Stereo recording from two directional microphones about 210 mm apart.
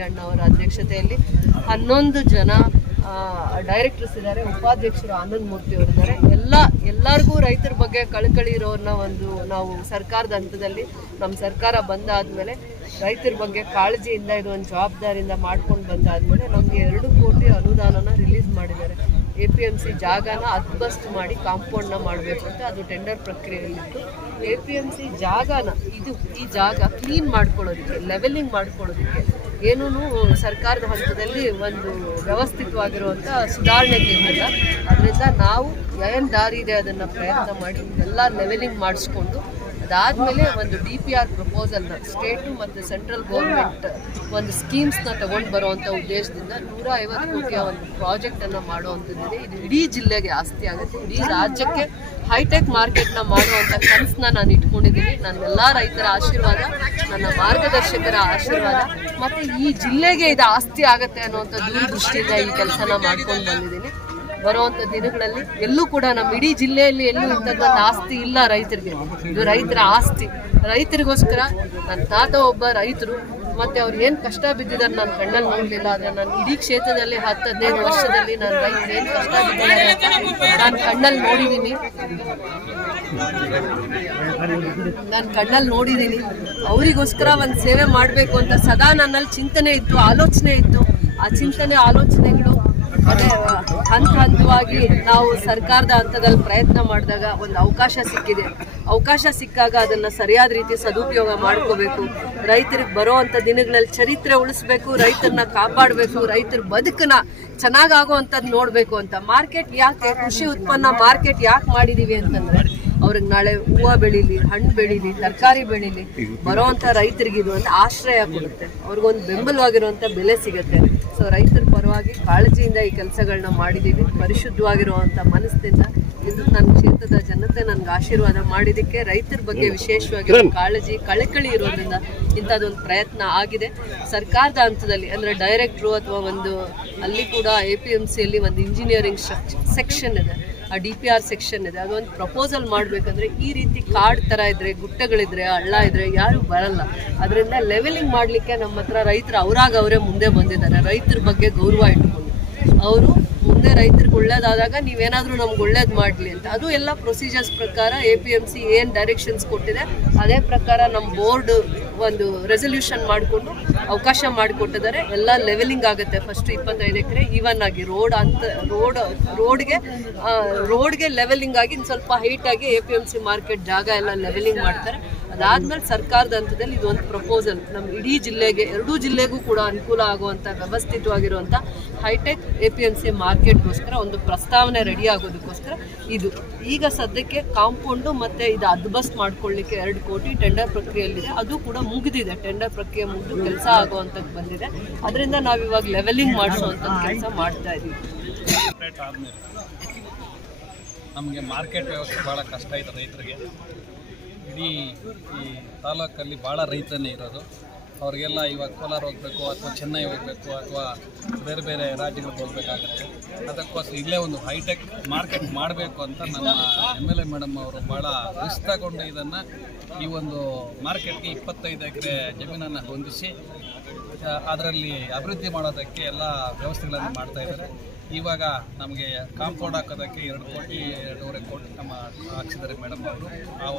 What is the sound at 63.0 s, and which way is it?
Speech, 55° left (ahead or behind).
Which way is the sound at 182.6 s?
5° right (ahead or behind).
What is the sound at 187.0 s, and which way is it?
Speech, 5° right (ahead or behind).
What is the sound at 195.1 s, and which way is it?
A man's voice, 10° right (ahead or behind).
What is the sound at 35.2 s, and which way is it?
Speech, centre (ahead or behind).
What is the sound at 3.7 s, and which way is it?
Speech, 5° right (ahead or behind).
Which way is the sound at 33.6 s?
5° right (ahead or behind).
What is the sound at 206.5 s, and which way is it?
A man's voice, 25° right (ahead or behind).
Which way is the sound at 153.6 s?
Centre (ahead or behind).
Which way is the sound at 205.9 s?
5° right (ahead or behind).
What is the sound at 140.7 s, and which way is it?
Speech, 5° right (ahead or behind).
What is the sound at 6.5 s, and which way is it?
Speech, 5° right (ahead or behind).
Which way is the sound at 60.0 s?
Centre (ahead or behind).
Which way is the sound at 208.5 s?
5° right (ahead or behind).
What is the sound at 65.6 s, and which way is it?
Speech, centre (ahead or behind).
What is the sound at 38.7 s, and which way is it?
Speech, centre (ahead or behind).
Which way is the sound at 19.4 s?
10° right (ahead or behind).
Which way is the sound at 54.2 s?
Centre (ahead or behind).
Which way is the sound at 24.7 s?
5° right (ahead or behind).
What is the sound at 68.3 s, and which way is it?
Speech, 5° right (ahead or behind).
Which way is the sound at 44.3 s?
5° right (ahead or behind).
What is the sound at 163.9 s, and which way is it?
Speech, centre (ahead or behind).